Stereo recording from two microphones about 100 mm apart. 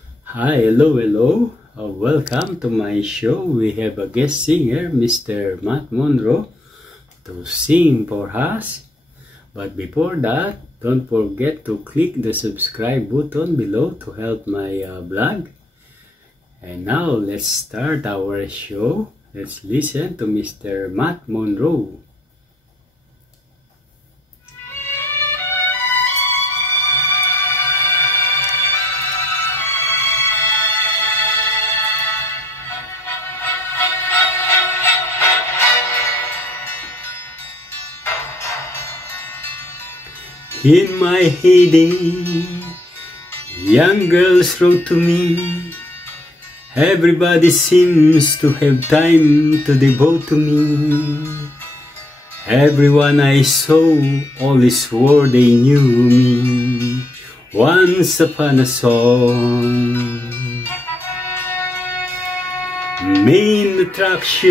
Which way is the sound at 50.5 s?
20° left (ahead or behind).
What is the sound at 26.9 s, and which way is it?
Music, 20° left (ahead or behind).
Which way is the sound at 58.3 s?
15° right (ahead or behind).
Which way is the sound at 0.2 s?
15° right (ahead or behind).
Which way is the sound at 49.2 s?
20° left (ahead or behind).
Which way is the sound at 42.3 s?
20° left (ahead or behind).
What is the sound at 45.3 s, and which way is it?
Music, 20° left (ahead or behind).